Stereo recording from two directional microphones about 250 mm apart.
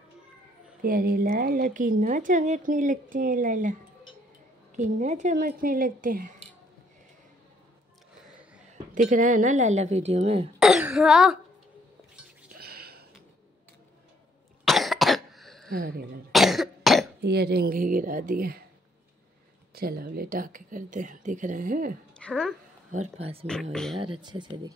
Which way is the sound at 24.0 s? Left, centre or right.
Centre.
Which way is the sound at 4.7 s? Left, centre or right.
Right.